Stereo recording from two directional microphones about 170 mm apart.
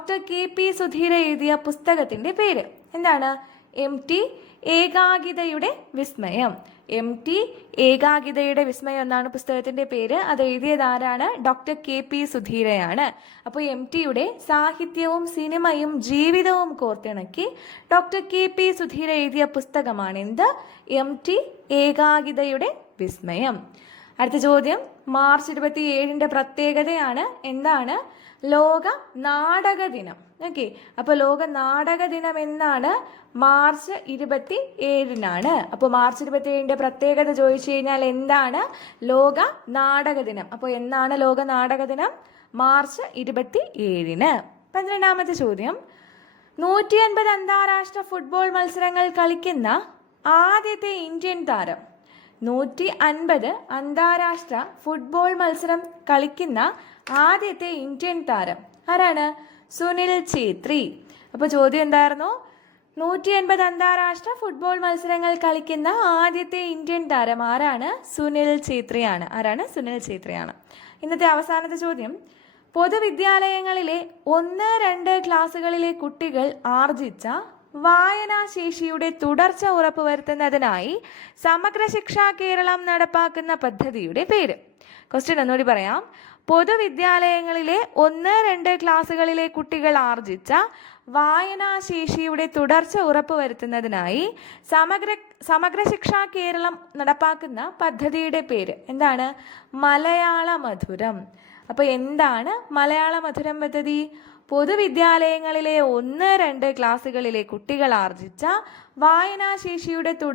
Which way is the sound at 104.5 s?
25° left (ahead or behind).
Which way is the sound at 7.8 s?
40° left (ahead or behind).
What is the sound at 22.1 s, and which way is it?
A woman's voice, 30° left (ahead or behind).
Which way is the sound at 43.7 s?
50° left (ahead or behind).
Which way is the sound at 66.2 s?
30° left (ahead or behind).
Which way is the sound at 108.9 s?
25° left (ahead or behind).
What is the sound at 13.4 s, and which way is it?
A woman's voice, 25° left (ahead or behind).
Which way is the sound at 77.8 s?
20° left (ahead or behind).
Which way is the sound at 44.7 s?
20° left (ahead or behind).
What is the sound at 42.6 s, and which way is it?
A woman's voice, 25° left (ahead or behind).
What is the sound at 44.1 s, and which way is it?
A woman's voice, 40° left (ahead or behind).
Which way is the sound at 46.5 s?
25° left (ahead or behind).